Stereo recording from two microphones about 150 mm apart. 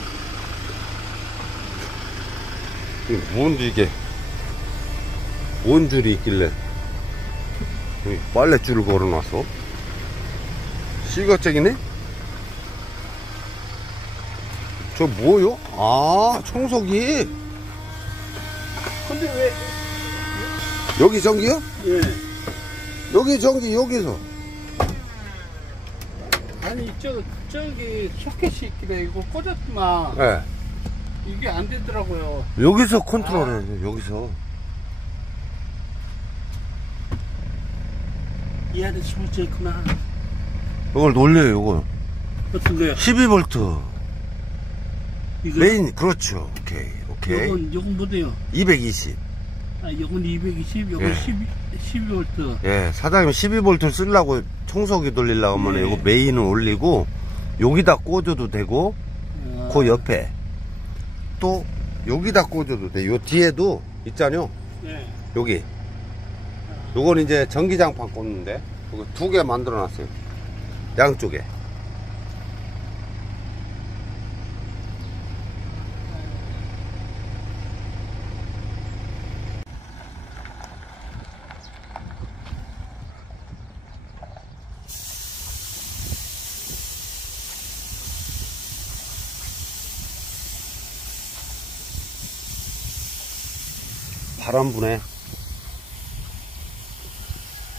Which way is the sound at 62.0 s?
20° left (ahead or behind).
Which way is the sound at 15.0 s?
20° left (ahead or behind).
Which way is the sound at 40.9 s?
5° right (ahead or behind).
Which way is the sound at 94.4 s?
20° right (ahead or behind).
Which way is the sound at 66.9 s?
5° left (ahead or behind).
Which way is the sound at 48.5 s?
20° left (ahead or behind).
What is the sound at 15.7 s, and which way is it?
Speech, 10° left (ahead or behind).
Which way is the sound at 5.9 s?
25° left (ahead or behind).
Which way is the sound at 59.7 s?
15° left (ahead or behind).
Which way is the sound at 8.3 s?
15° left (ahead or behind).